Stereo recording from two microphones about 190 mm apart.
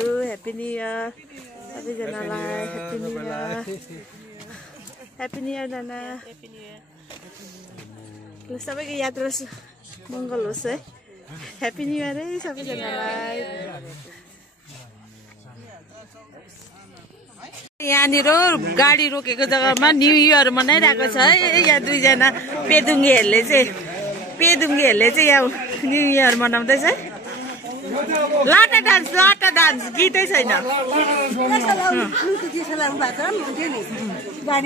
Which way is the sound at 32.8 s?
30° left (ahead or behind).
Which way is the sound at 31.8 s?
10° left (ahead or behind).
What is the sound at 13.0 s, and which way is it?
Speech, 5° left (ahead or behind).